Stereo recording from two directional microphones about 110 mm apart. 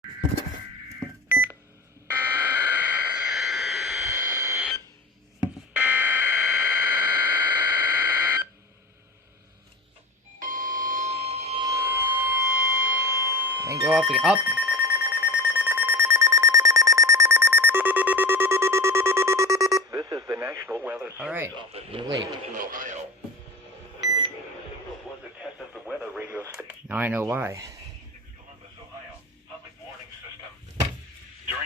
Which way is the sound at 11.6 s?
30° right (ahead or behind).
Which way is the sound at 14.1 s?
5° right (ahead or behind).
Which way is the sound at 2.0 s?
20° right (ahead or behind).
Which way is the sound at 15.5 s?
20° right (ahead or behind).